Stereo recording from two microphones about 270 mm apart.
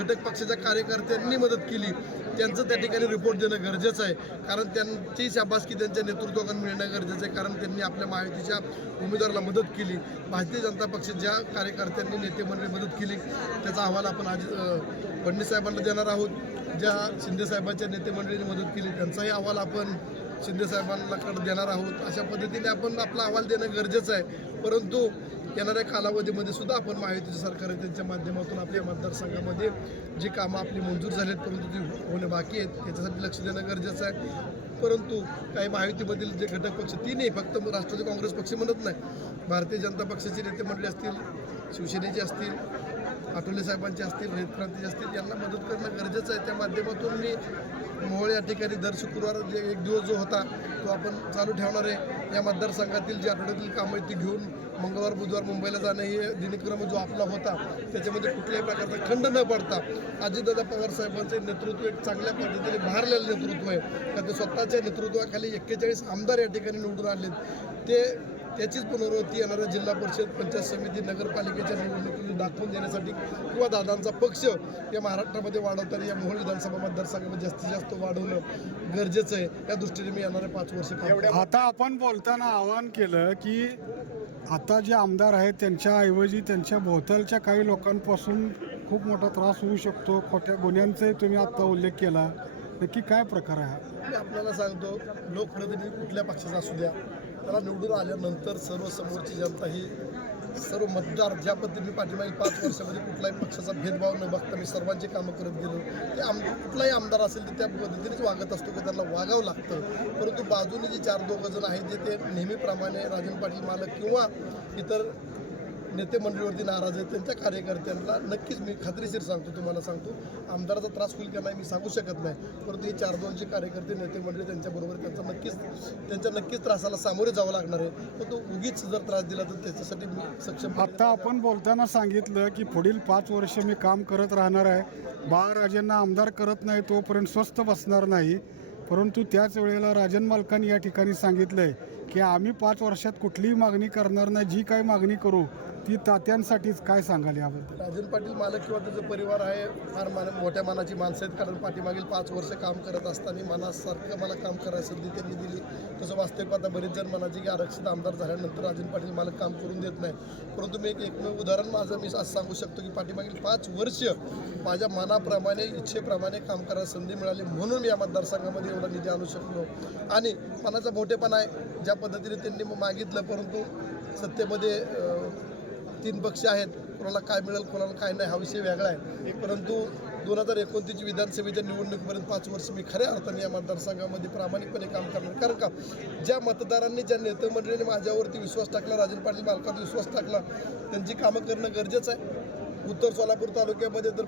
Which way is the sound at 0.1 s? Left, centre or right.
Centre.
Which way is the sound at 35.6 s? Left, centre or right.
Centre.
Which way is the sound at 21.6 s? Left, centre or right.
Centre.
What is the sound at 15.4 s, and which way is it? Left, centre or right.
A man's voice, centre.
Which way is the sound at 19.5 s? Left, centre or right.
Centre.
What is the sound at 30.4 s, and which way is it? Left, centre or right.
Speech, centre.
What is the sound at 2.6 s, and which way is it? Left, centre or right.
A man's voice, centre.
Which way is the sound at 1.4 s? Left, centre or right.
Right.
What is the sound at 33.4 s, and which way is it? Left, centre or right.
Speech, centre.